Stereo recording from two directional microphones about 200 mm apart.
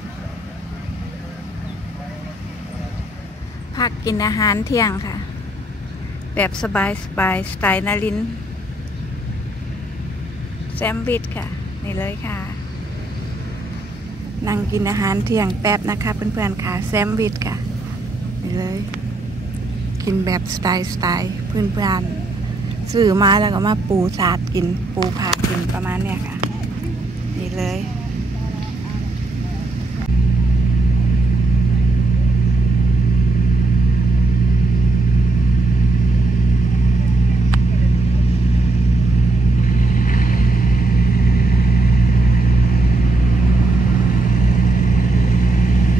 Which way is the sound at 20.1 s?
15° right (ahead or behind).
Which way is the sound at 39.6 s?
40° left (ahead or behind).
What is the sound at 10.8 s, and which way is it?
A woman's voice, 10° left (ahead or behind).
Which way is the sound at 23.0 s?
20° right (ahead or behind).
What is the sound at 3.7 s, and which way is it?
A woman's voice, 20° left (ahead or behind).